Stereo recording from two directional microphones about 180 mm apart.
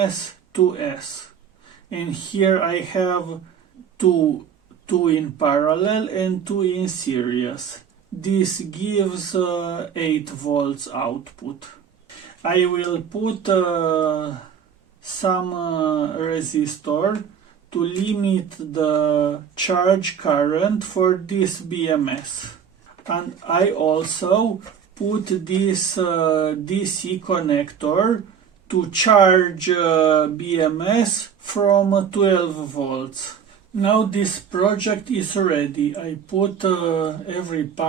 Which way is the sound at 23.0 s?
30° left (ahead or behind).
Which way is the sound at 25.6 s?
25° left (ahead or behind).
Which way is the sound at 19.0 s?
30° left (ahead or behind).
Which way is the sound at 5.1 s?
25° left (ahead or behind).